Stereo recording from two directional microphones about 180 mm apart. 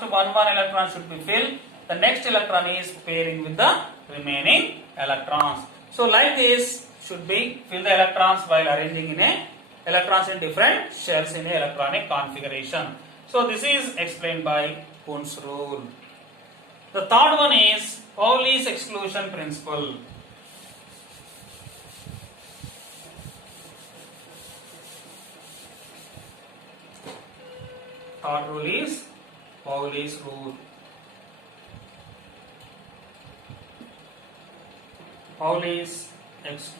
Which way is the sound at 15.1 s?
15° right (ahead or behind).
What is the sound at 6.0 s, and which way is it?
Speech, 15° right (ahead or behind).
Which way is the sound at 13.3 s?
5° right (ahead or behind).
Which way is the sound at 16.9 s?
15° right (ahead or behind).